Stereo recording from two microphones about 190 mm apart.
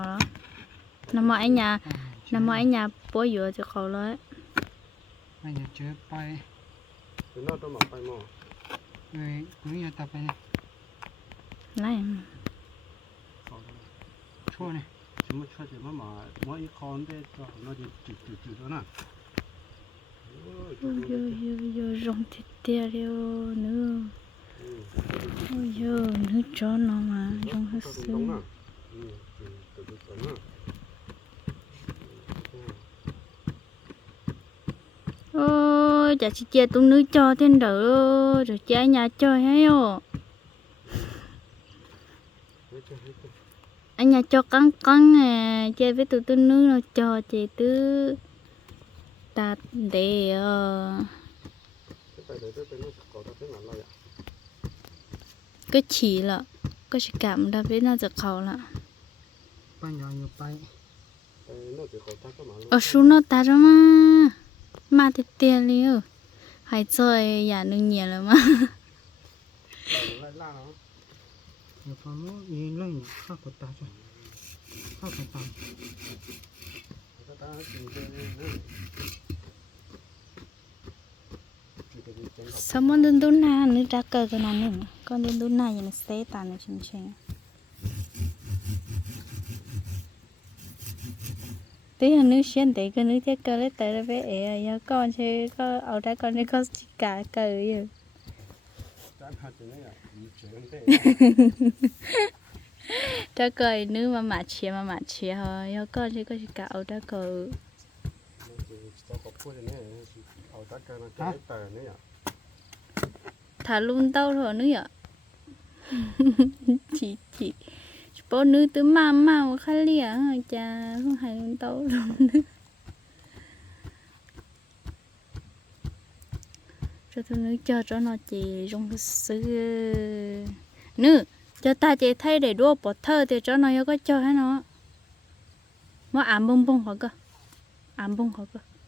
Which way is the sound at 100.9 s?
15° left (ahead or behind).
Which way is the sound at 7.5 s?
5° left (ahead or behind).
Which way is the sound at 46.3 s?
5° left (ahead or behind).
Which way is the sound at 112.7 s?
10° right (ahead or behind).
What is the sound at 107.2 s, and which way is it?
Speech, 5° right (ahead or behind).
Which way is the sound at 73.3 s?
15° right (ahead or behind).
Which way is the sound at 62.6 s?
20° left (ahead or behind).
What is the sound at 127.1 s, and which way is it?
Speech, 5° right (ahead or behind).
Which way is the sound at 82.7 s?
5° left (ahead or behind).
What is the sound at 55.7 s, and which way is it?
Speech, 30° left (ahead or behind).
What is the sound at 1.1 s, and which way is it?
A woman's voice, centre (ahead or behind).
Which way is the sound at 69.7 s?
10° left (ahead or behind).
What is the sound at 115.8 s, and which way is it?
A woman's voice, 10° right (ahead or behind).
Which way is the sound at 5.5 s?
20° right (ahead or behind).